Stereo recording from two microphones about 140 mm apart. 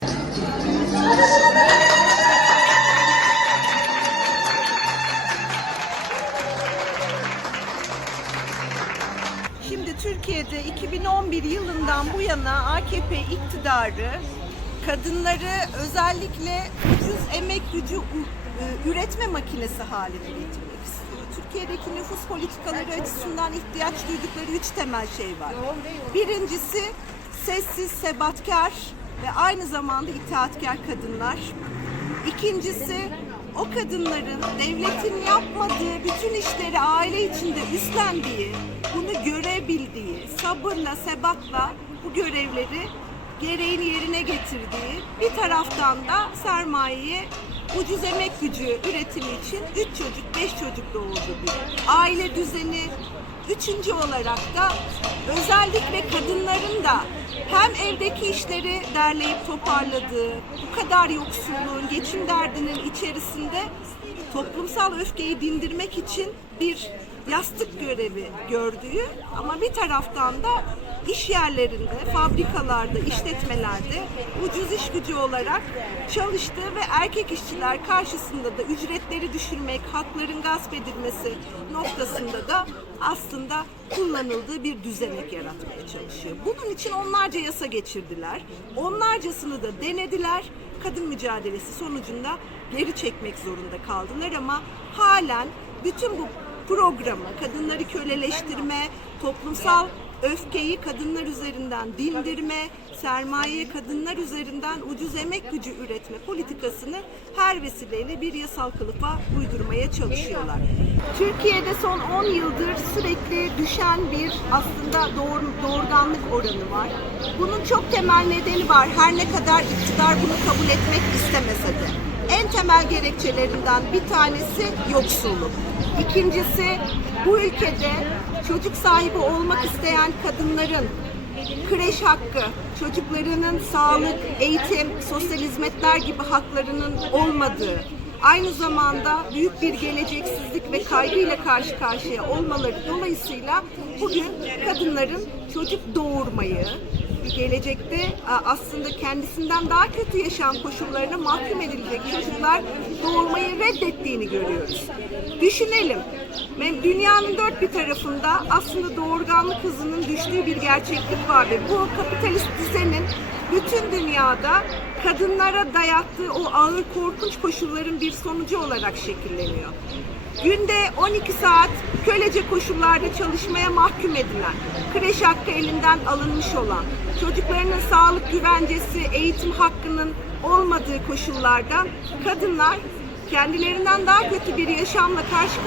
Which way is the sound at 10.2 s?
5° left (ahead or behind).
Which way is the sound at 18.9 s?
15° left (ahead or behind).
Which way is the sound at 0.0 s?
Centre (ahead or behind).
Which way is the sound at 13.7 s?
Centre (ahead or behind).